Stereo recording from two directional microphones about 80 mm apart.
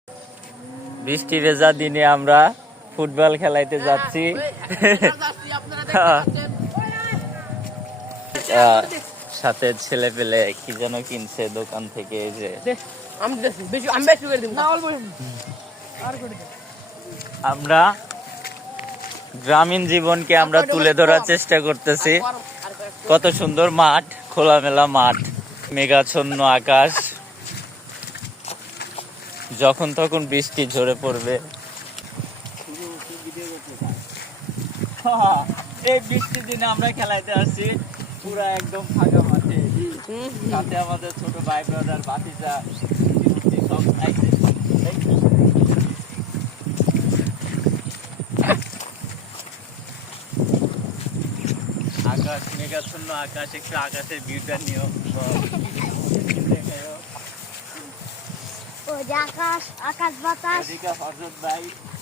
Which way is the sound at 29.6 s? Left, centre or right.
Right.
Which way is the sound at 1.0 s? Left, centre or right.
Right.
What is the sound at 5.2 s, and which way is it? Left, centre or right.
Speech, right.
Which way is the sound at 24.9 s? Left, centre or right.
Right.